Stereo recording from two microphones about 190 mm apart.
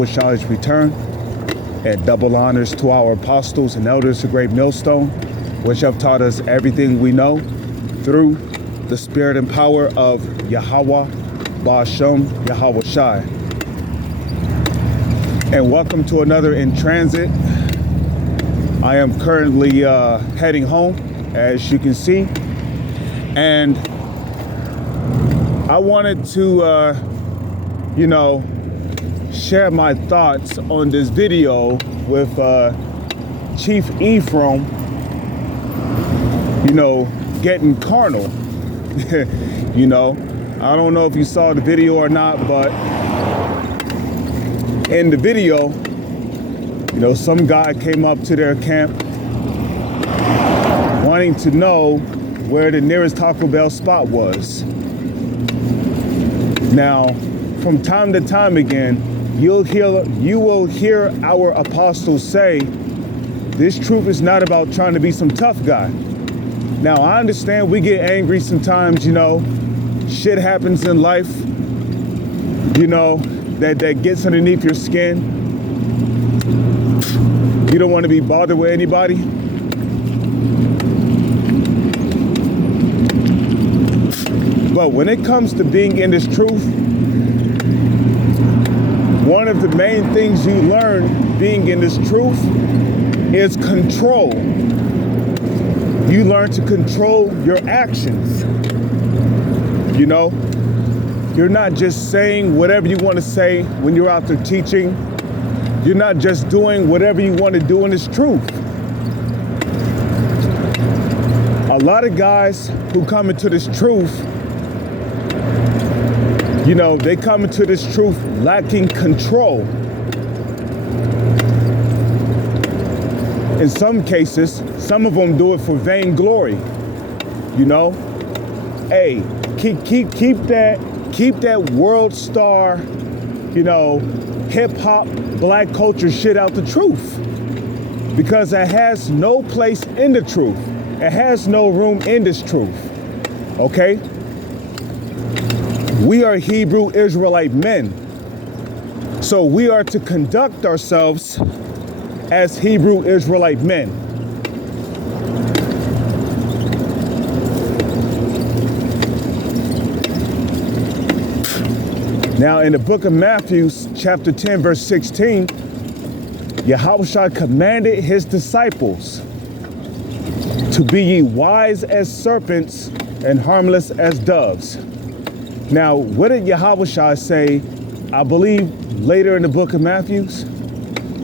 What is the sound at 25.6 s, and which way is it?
Speech, 90° left.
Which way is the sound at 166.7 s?
65° left (ahead or behind).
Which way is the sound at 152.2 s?
65° left (ahead or behind).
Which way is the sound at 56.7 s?
70° left (ahead or behind).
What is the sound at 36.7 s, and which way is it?
Speech, 65° left (ahead or behind).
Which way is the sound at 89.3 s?
65° left (ahead or behind).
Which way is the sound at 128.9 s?
65° left (ahead or behind).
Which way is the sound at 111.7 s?
60° left (ahead or behind).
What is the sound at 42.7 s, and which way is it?
Vehicle, 40° left (ahead or behind).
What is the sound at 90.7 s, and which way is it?
Vehicle, 65° left (ahead or behind).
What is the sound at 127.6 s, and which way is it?
Speech, 65° left (ahead or behind).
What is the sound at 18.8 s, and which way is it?
Speech, 90° left.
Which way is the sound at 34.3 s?
50° left (ahead or behind).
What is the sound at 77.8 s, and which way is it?
Speech, 70° left (ahead or behind).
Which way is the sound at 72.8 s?
70° left (ahead or behind).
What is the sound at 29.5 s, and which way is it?
Speech, 80° left.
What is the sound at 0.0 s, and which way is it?
Speech, 65° left (ahead or behind).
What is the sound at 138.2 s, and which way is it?
Speech, 65° left (ahead or behind).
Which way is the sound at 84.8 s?
70° left (ahead or behind).